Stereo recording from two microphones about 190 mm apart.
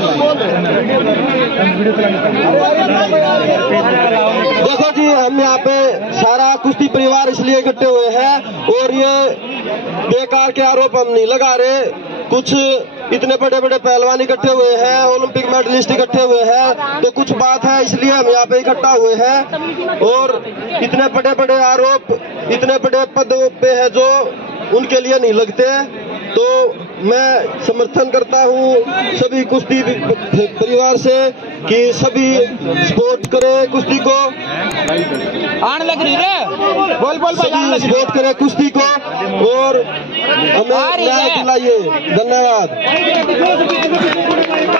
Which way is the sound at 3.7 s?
40° right (ahead or behind).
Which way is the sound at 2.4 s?
45° right (ahead or behind).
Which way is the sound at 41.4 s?
35° right (ahead or behind).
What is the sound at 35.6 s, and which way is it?
A man's voice, 15° right (ahead or behind).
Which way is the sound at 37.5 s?
40° right (ahead or behind).